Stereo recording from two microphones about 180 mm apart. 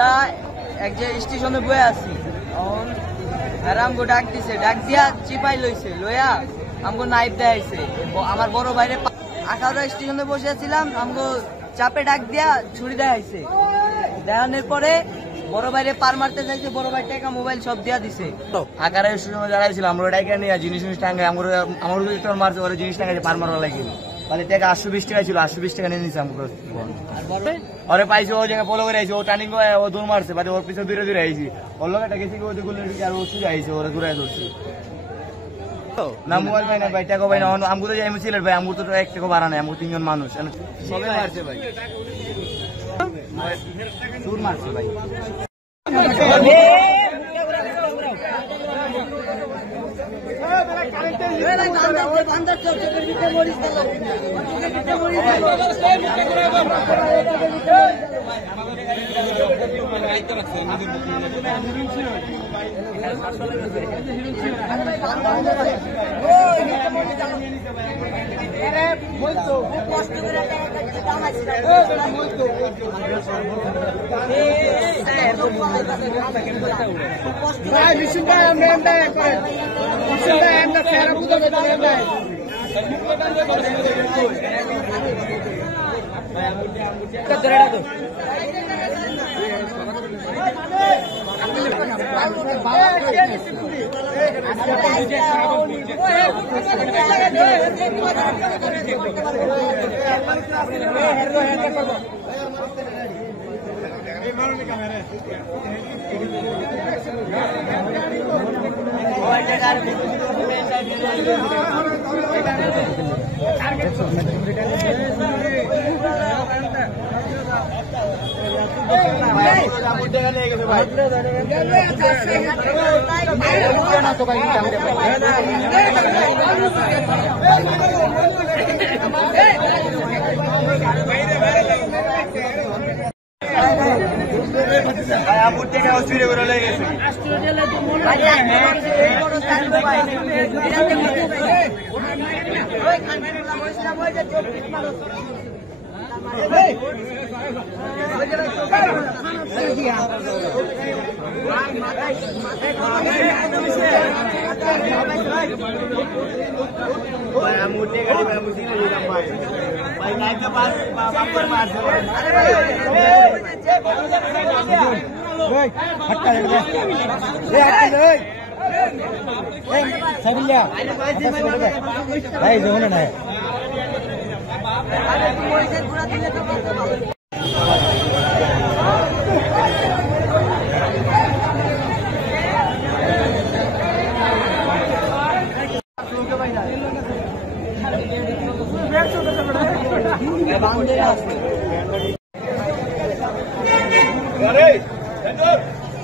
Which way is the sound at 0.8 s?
Centre (ahead or behind).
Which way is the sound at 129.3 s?
60° right (ahead or behind).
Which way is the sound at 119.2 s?
40° right (ahead or behind).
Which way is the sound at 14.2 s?
15° left (ahead or behind).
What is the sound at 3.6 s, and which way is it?
A man's voice, centre (ahead or behind).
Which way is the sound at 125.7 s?
65° right (ahead or behind).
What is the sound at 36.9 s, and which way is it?
A man's voice, 15° right (ahead or behind).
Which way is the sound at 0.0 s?
5° left (ahead or behind).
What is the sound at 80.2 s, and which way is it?
Speech, 55° left (ahead or behind).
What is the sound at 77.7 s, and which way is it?
Speech, 55° left (ahead or behind).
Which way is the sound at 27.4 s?
5° right (ahead or behind).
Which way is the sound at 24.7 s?
10° right (ahead or behind).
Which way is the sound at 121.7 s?
50° right (ahead or behind).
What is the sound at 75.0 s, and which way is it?
Chatter, 70° left (ahead or behind).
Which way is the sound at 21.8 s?
5° right (ahead or behind).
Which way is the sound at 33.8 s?
10° right (ahead or behind).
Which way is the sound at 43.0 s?
Centre (ahead or behind).